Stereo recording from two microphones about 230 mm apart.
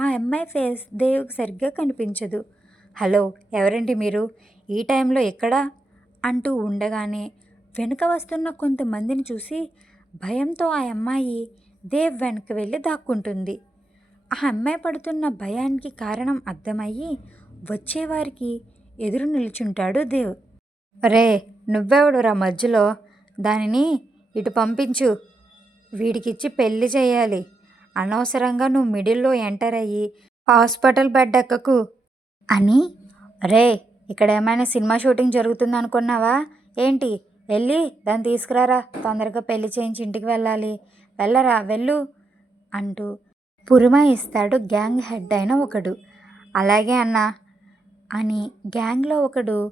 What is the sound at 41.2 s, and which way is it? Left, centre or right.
A woman's voice, centre.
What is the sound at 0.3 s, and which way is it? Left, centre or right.
A woman's voice, centre.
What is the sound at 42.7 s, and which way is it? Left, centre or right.
A woman's voice, centre.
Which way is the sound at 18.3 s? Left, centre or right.
Left.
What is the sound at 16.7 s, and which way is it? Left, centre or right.
A woman's voice, centre.